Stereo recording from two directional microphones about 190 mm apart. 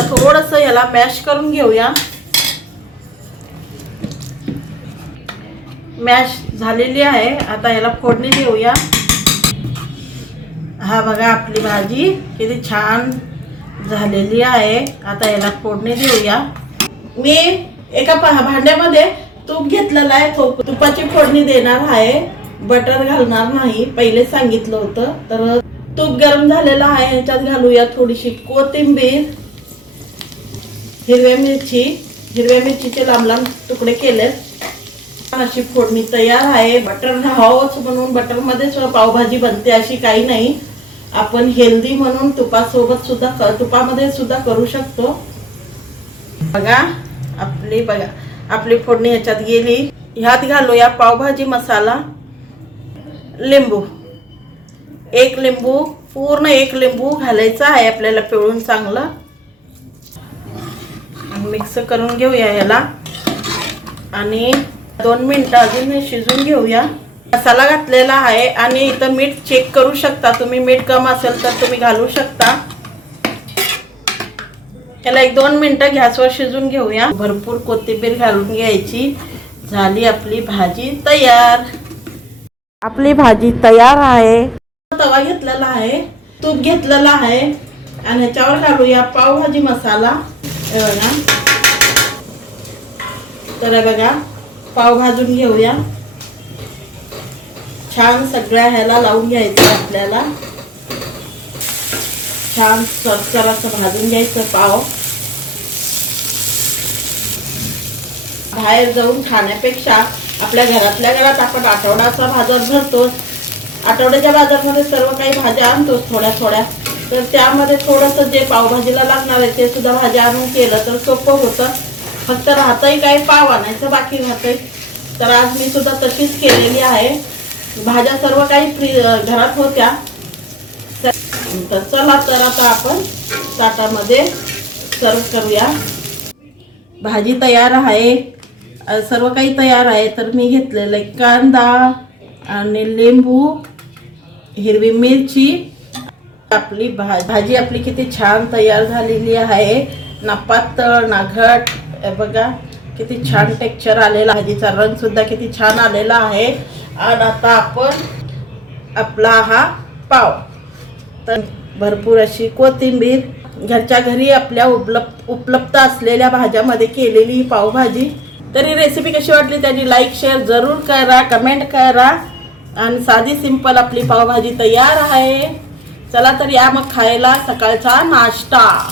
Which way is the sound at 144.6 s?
25° right (ahead or behind).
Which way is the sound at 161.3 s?
15° right (ahead or behind).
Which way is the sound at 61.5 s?
5° right (ahead or behind).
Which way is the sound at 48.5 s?
Centre (ahead or behind).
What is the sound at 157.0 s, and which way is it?
Speech, 35° right (ahead or behind).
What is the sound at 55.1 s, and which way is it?
A woman's voice, centre (ahead or behind).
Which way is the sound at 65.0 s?
5° right (ahead or behind).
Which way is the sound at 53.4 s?
5° right (ahead or behind).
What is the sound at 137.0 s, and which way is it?
A woman's voice, 25° right (ahead or behind).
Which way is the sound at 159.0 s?
20° right (ahead or behind).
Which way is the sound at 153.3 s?
20° right (ahead or behind).